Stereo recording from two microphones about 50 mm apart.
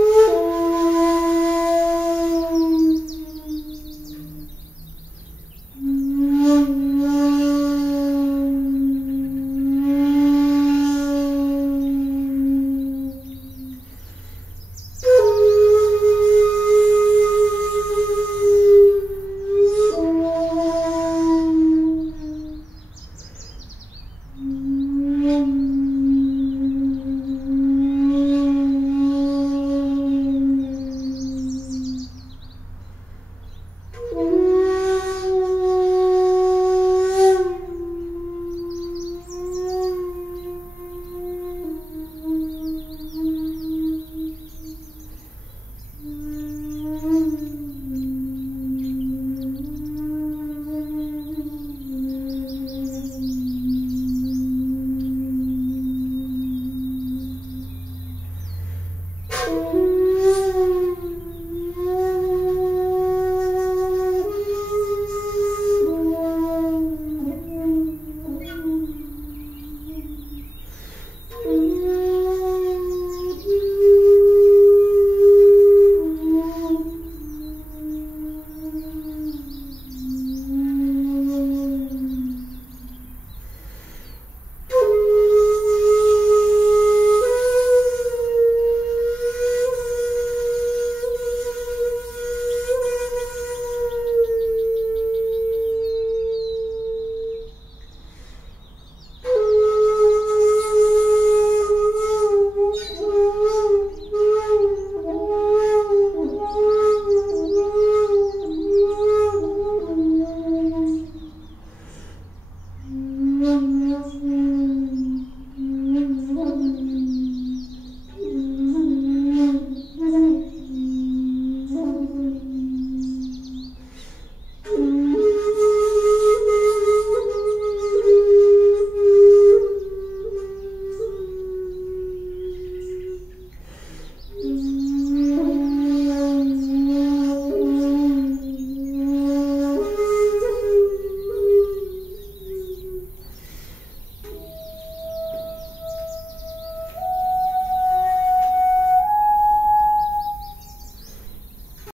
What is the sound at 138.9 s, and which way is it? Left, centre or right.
Flute, centre.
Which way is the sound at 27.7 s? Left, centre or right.
Centre.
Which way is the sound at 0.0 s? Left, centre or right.
Centre.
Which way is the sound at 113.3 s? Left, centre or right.
Centre.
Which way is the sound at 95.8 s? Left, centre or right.
Centre.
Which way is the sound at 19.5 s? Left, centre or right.
Centre.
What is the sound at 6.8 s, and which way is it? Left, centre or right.
Wind instrument, centre.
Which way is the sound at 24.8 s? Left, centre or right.
Centre.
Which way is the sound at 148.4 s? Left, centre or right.
Centre.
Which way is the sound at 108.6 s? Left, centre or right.
Centre.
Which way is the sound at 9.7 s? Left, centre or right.
Centre.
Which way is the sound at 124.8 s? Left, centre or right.
Centre.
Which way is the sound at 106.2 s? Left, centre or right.
Centre.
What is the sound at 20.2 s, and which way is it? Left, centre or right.
Music, left.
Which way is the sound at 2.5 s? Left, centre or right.
Centre.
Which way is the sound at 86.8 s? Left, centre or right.
Centre.